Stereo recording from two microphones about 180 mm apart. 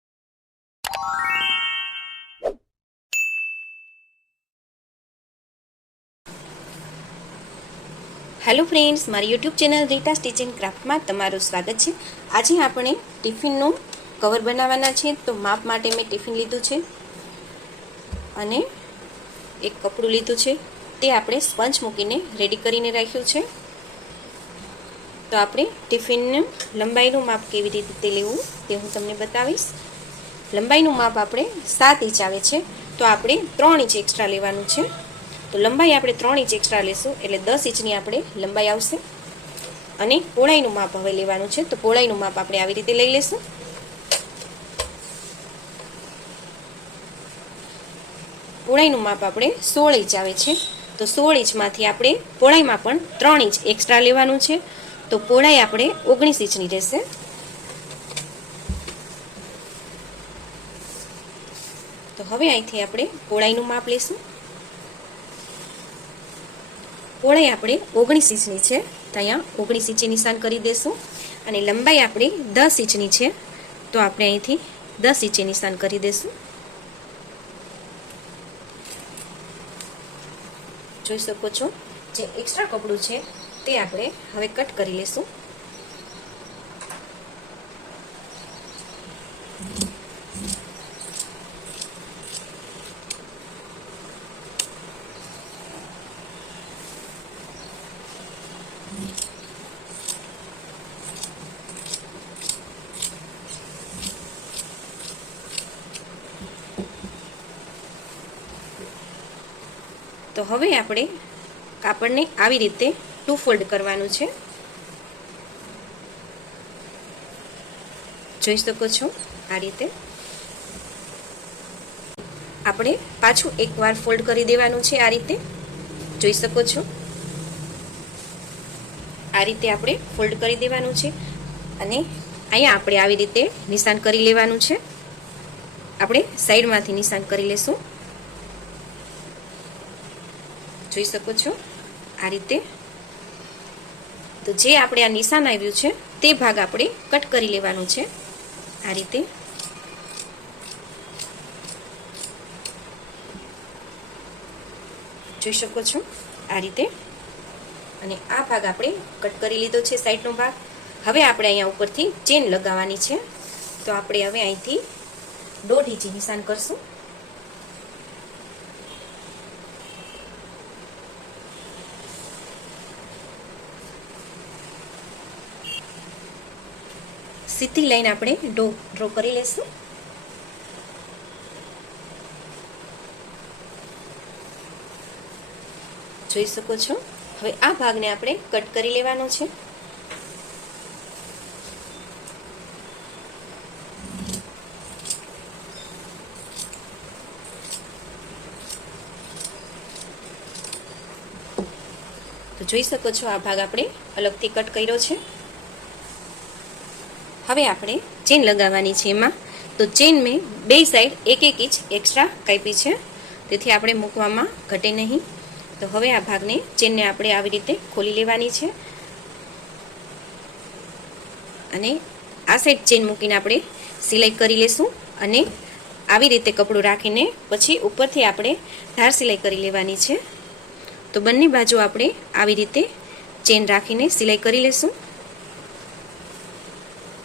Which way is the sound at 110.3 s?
45° left (ahead or behind).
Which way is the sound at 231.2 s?
55° left (ahead or behind).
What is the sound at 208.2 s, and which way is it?
A woman's voice, 45° left (ahead or behind).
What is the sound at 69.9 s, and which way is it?
A woman's voice, 30° left (ahead or behind).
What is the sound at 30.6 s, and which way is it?
A woman's voice, 30° left (ahead or behind).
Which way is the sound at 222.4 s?
50° left (ahead or behind).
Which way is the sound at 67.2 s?
40° left (ahead or behind).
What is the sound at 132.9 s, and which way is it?
A woman's voice, 65° left (ahead or behind).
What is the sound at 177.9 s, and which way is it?
A woman's voice, 70° left (ahead or behind).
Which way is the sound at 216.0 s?
45° left (ahead or behind).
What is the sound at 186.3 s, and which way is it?
A woman's voice, 35° left (ahead or behind).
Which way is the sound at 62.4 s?
40° left (ahead or behind).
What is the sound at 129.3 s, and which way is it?
A woman's voice, 40° left (ahead or behind).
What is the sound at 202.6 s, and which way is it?
A woman's voice, 35° left (ahead or behind).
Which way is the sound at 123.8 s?
65° left (ahead or behind).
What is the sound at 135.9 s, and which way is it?
A woman's voice, 50° left (ahead or behind).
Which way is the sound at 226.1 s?
50° left (ahead or behind).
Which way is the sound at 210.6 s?
35° left (ahead or behind).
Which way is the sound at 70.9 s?
10° left (ahead or behind).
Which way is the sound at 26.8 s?
40° left (ahead or behind).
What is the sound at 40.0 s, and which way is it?
A woman's voice, 40° left (ahead or behind).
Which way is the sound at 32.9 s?
35° left (ahead or behind).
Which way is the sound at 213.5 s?
45° left (ahead or behind).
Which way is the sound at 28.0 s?
25° left (ahead or behind).